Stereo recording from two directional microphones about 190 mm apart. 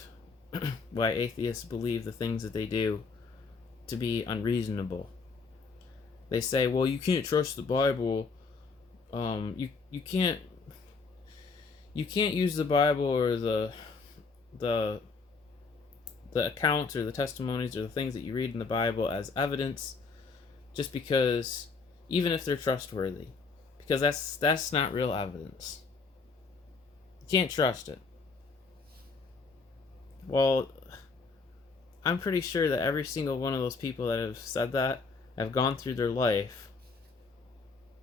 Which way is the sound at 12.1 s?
25° left (ahead or behind).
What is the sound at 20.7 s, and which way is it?
Speech, 25° left (ahead or behind).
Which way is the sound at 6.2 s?
20° left (ahead or behind).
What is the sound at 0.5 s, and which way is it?
Speech, 20° left (ahead or behind).